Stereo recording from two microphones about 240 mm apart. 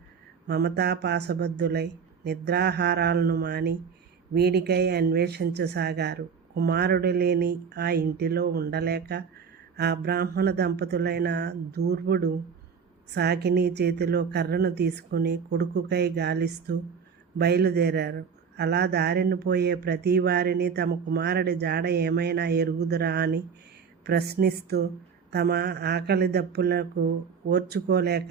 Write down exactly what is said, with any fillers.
మమతాపాసబద్ధులై నిద్రాహారాలను మాని వీడికై అన్వేషించసాగారు. కుమారుడు లేని ఆ ఇంటిలో ఉండలేక ఆ బ్రాహ్మణ దంపతులైన దూర్వుడు సాకిని చేతిలో కర్రను తీసుకుని కొడుకుకై గాలిస్తూ బయలుదేరారు. అలా దారిని పోయే ప్రతి వారిని తమ కుమారుడి జాడ ఏమైనా ఎరుగుదురా అని ప్రశ్నిస్తూ తమ ఆకలి దప్పులకు ఓర్చుకోలేక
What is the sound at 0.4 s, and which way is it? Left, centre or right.
Speech, right.